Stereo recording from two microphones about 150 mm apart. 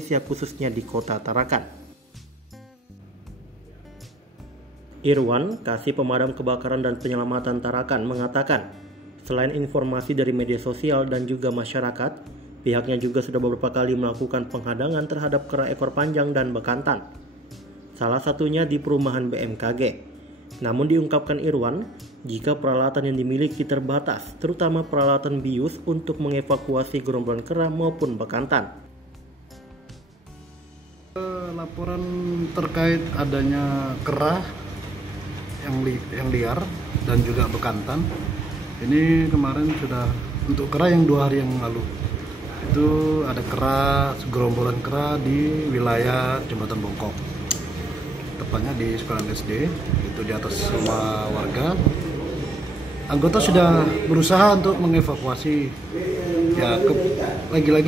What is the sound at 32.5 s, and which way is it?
Speech, 5° right (ahead or behind).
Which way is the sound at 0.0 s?
45° right (ahead or behind).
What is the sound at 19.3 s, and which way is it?
Speech, 45° right (ahead or behind).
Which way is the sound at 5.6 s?
40° right (ahead or behind).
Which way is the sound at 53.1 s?
5° right (ahead or behind).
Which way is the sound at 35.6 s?
5° right (ahead or behind).